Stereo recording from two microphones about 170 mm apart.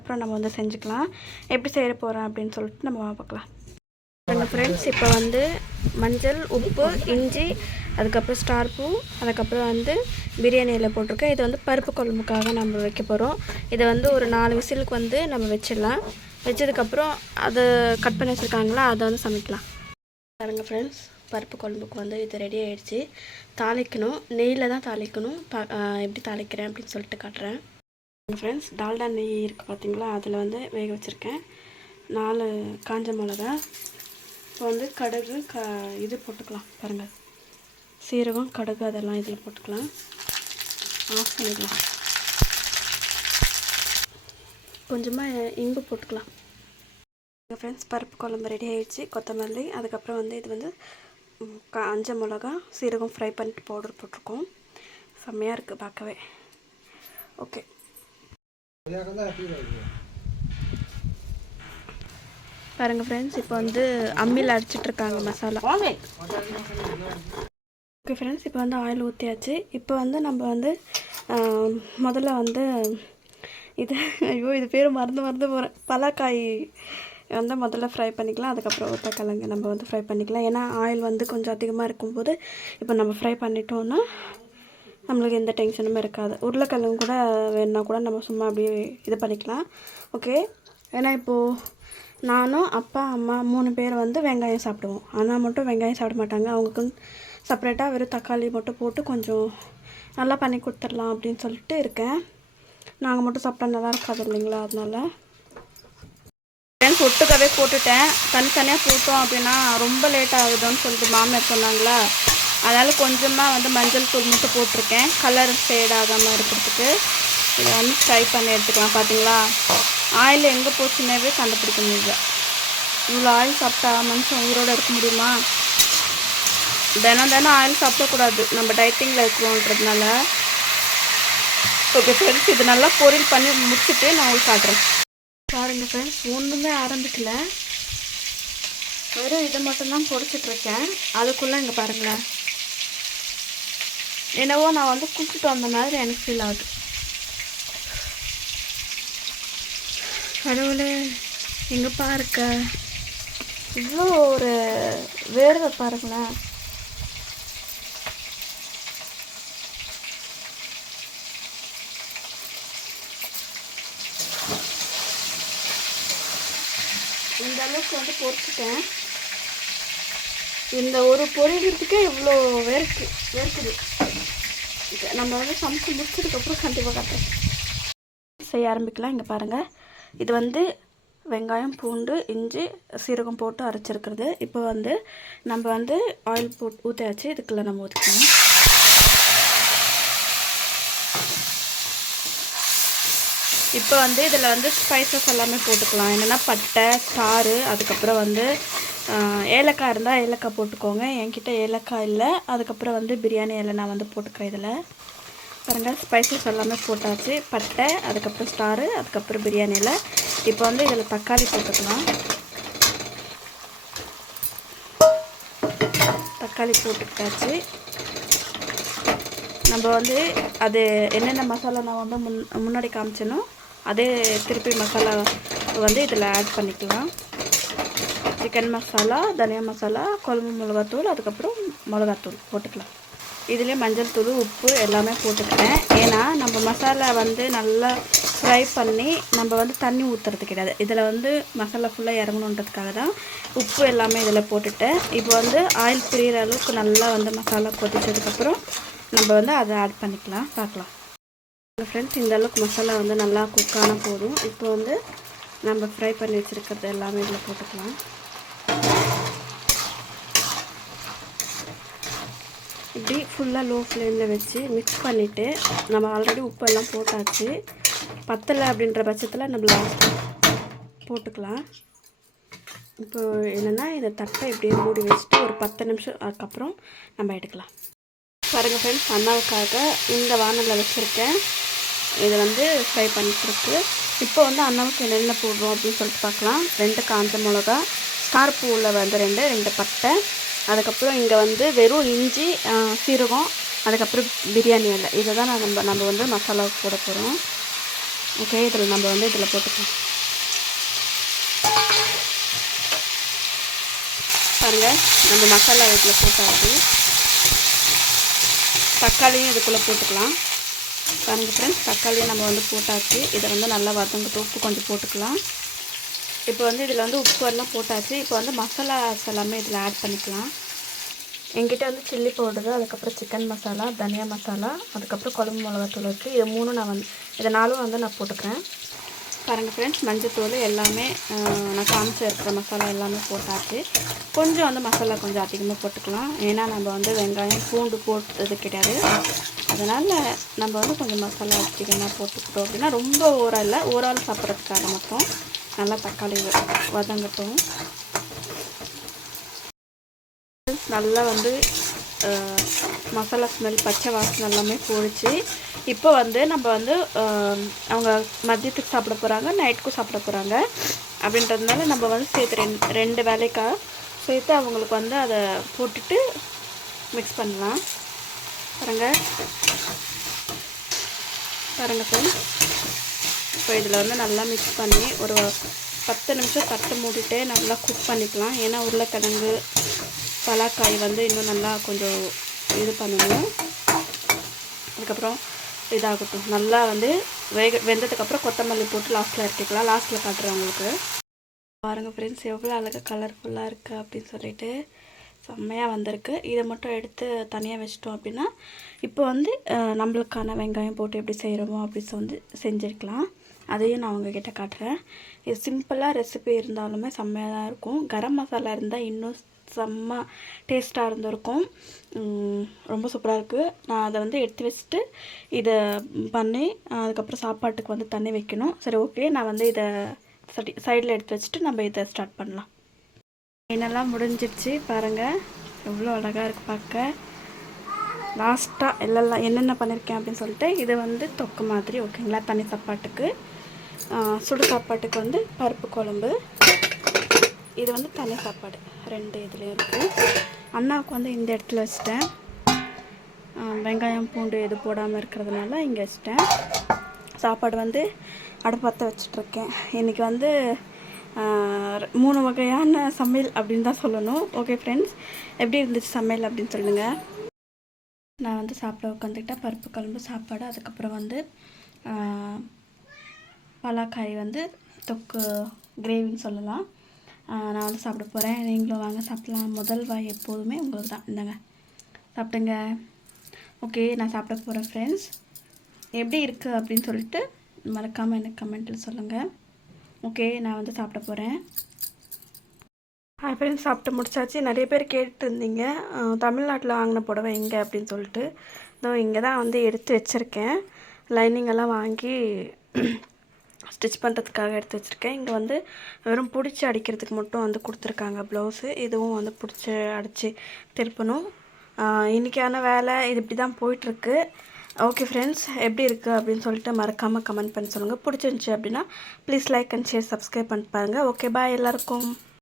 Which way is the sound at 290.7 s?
5° left (ahead or behind).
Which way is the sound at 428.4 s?
15° right (ahead or behind).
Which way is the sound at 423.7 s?
5° right (ahead or behind).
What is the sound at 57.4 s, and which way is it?
Speech, 15° right (ahead or behind).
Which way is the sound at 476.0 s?
15° right (ahead or behind).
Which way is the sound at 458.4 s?
Centre (ahead or behind).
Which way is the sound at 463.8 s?
5° right (ahead or behind).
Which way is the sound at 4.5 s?
Centre (ahead or behind).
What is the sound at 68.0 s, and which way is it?
Speech, 5° right (ahead or behind).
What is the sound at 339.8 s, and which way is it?
Speech, 5° right (ahead or behind).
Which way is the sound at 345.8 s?
5° right (ahead or behind).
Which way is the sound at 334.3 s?
5° right (ahead or behind).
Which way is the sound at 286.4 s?
Centre (ahead or behind).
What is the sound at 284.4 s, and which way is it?
Frying, 5° right (ahead or behind).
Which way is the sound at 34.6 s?
10° left (ahead or behind).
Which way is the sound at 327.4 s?
5° right (ahead or behind).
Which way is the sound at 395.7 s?
Centre (ahead or behind).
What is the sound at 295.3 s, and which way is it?
Frying, centre (ahead or behind).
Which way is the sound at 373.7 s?
Centre (ahead or behind).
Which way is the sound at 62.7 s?
5° left (ahead or behind).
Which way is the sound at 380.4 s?
5° left (ahead or behind).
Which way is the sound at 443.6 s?
5° right (ahead or behind).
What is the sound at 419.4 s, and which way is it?
Speech, 10° right (ahead or behind).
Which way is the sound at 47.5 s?
Centre (ahead or behind).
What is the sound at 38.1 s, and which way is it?
Speech, centre (ahead or behind).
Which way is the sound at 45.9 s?
30° left (ahead or behind).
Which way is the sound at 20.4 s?
Centre (ahead or behind).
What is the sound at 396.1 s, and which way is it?
Speech, centre (ahead or behind).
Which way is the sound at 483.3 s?
10° left (ahead or behind).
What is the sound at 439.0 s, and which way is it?
Speech, 5° right (ahead or behind).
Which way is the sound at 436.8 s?
10° right (ahead or behind).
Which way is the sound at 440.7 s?
10° right (ahead or behind).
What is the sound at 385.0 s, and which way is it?
Frying, centre (ahead or behind).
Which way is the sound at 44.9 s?
10° left (ahead or behind).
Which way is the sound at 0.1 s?
Centre (ahead or behind).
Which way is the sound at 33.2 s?
15° left (ahead or behind).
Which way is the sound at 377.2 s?
Centre (ahead or behind).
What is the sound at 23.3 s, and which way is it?
Speech, centre (ahead or behind).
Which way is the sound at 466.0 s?
5° right (ahead or behind).